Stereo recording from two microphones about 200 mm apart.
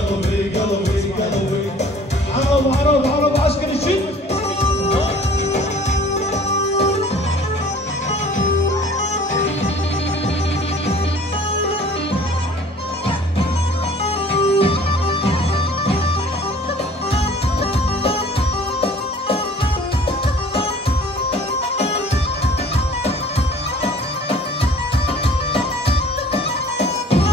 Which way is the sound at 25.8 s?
30° left (ahead or behind).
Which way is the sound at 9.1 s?
35° left (ahead or behind).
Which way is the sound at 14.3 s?
30° left (ahead or behind).